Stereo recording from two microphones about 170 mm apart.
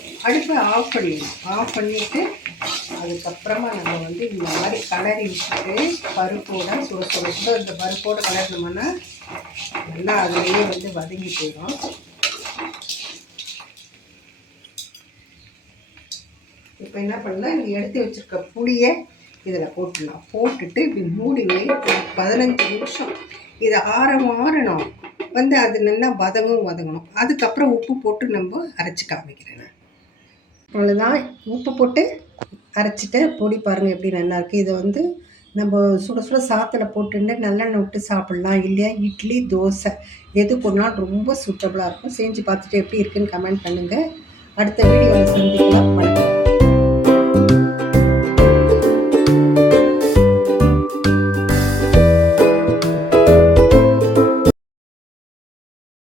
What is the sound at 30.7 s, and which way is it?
Speech, 40° right (ahead or behind).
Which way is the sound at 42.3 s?
40° right (ahead or behind).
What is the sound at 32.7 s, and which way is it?
Speech, 40° right (ahead or behind).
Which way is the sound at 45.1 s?
5° right (ahead or behind).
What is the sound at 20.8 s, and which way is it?
Music, 90° left.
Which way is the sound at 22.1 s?
90° left.